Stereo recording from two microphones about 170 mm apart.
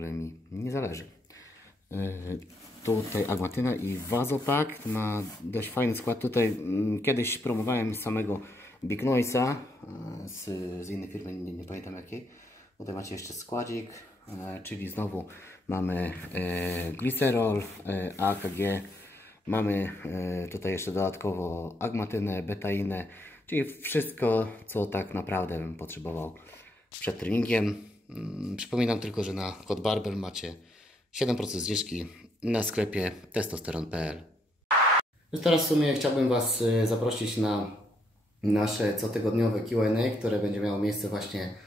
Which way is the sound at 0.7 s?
15° left (ahead or behind).